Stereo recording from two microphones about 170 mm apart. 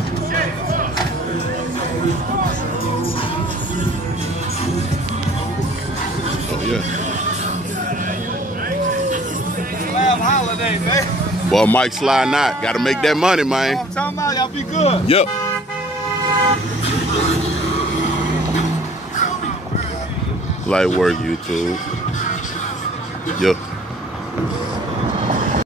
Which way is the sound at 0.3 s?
55° right (ahead or behind).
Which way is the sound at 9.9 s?
45° left (ahead or behind).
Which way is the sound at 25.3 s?
50° right (ahead or behind).